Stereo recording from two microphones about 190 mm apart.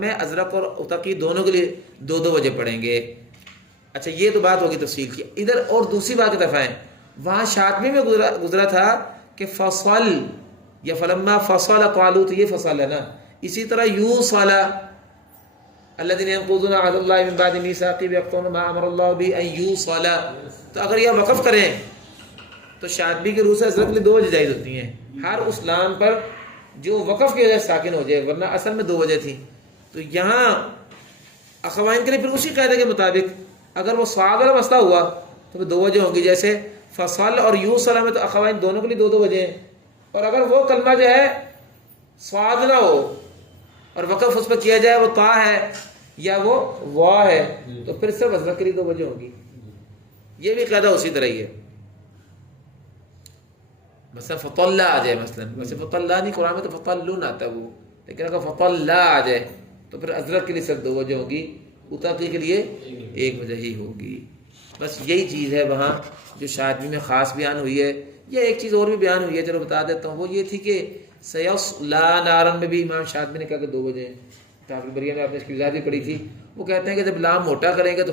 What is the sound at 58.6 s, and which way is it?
A man's voice, 55° right (ahead or behind).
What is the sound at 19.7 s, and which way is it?
A man's voice, 55° right (ahead or behind).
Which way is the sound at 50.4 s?
60° right (ahead or behind).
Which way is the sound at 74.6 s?
60° right (ahead or behind).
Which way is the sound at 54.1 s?
55° right (ahead or behind).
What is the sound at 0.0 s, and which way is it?
A man's voice, 60° right (ahead or behind).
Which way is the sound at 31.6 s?
60° right (ahead or behind).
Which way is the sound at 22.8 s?
55° right (ahead or behind).